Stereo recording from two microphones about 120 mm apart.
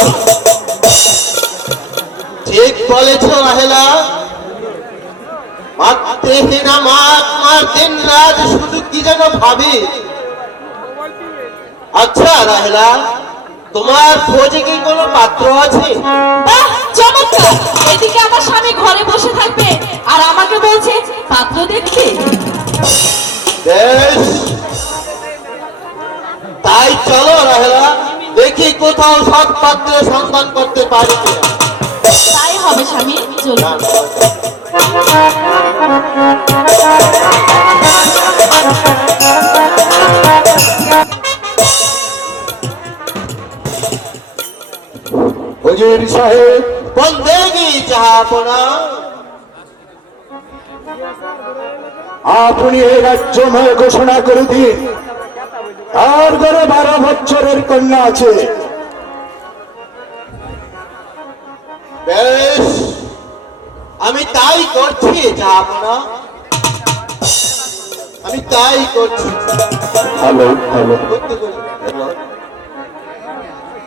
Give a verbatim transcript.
ঠিক বলেছ রাহেলা, মাতৃহীনা মা তোমার দিন রাত শুধু কি যেন ভাবি। আচ্ছা রাহেলা, তোমার খোঁজে কি কোনো পাত্র আছে? চমৎকার! এদিকে আমার স্বামী ঘরে বসে থাকবে আর আমাকে বলছে পাত্র দেখতে। বেশ, তাই চলো রাহেলা, দেখি কোথাও সৎ পাত্রের সন্ধান করতে পারি। তাই হবে স্বামী, চলো। হুজুর সাহেব, বন্দেগি জাহাপনা, আপনি এই রাজ্যময় ঘোষণা করে দিন, তার ঘরে বারো বছরের কন্যা আছে। বেশ, আমি তাই করছি জাহাপনা, আমি তাই করছি। Hello hello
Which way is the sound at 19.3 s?
25° left (ahead or behind).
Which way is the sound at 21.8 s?
30° left (ahead or behind).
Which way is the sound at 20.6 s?
30° left (ahead or behind).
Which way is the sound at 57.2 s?
30° left (ahead or behind).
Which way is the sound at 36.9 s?
25° left (ahead or behind).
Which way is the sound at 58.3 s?
30° left (ahead or behind).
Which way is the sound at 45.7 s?
25° left (ahead or behind).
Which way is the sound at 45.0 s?
20° left (ahead or behind).